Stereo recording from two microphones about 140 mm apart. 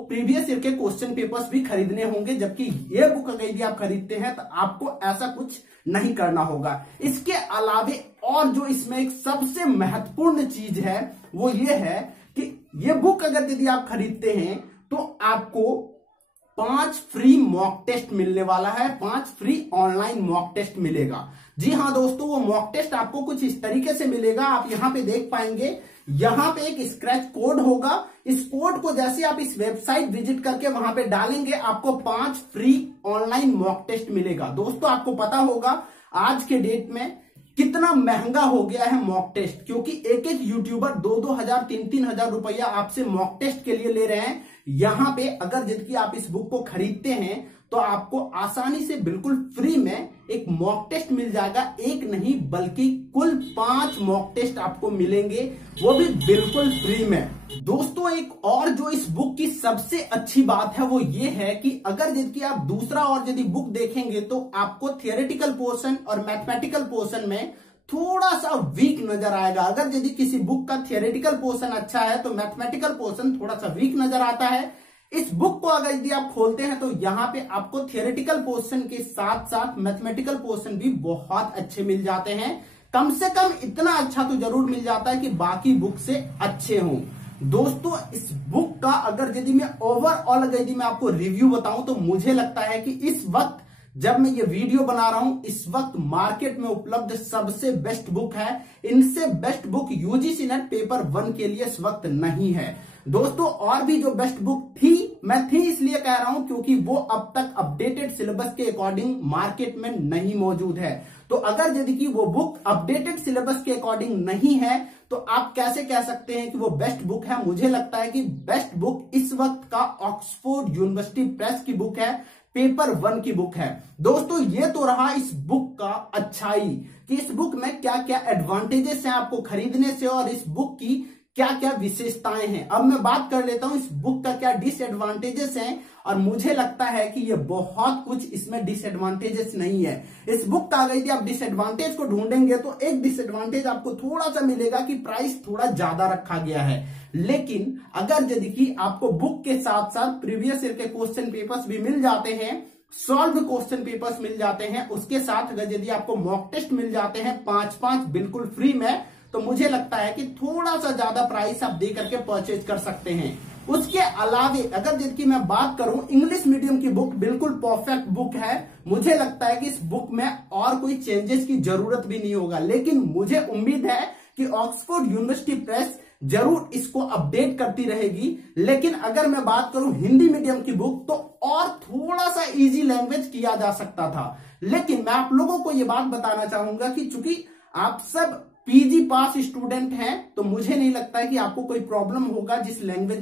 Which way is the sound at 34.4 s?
10° left (ahead or behind).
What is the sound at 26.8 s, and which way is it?
A woman's voice, 15° left (ahead or behind).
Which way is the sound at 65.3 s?
Centre (ahead or behind).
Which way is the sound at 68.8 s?
5° left (ahead or behind).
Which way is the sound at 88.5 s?
10° left (ahead or behind).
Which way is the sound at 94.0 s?
5° left (ahead or behind).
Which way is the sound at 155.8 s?
10° left (ahead or behind).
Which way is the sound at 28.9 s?
15° left (ahead or behind).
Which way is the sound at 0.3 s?
Centre (ahead or behind).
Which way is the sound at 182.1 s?
5° left (ahead or behind).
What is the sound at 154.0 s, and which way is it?
Speech, 5° left (ahead or behind).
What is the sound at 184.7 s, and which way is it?
Speech, 5° left (ahead or behind).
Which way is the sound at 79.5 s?
10° left (ahead or behind).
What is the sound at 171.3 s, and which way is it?
Speech, centre (ahead or behind).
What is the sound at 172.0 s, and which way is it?
Speech, 5° left (ahead or behind).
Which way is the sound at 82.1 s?
10° left (ahead or behind).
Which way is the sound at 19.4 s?
10° left (ahead or behind).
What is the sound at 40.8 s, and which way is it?
A woman's voice, 10° left (ahead or behind).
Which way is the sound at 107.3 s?
10° left (ahead or behind).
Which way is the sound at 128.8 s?
10° left (ahead or behind).